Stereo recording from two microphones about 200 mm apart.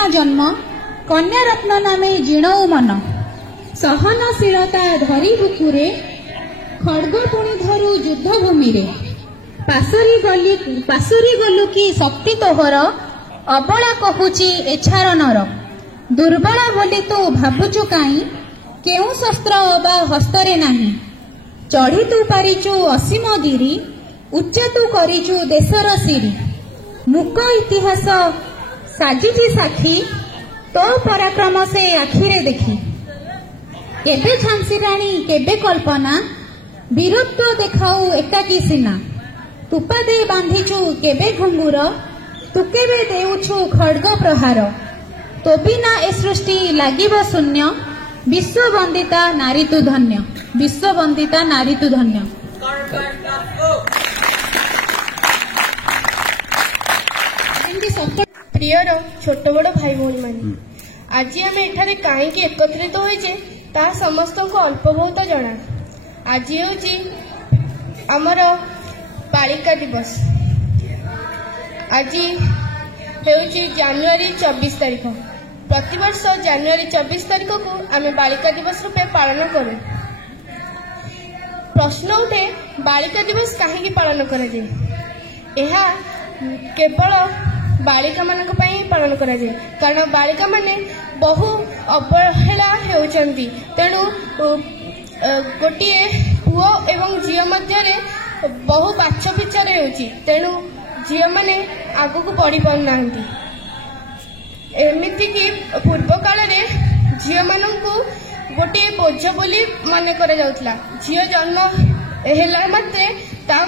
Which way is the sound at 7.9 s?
45° left (ahead or behind).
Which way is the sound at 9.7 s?
55° left (ahead or behind).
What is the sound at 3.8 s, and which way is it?
A woman's voice, 55° left (ahead or behind).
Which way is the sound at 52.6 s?
50° right (ahead or behind).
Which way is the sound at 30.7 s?
10° right (ahead or behind).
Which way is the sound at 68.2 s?
30° right (ahead or behind).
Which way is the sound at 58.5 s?
35° right (ahead or behind).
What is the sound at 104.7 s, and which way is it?
A woman's voice, 30° right (ahead or behind).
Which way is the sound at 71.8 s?
35° right (ahead or behind).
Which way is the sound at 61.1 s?
30° right (ahead or behind).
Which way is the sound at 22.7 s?
10° right (ahead or behind).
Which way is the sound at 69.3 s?
35° right (ahead or behind).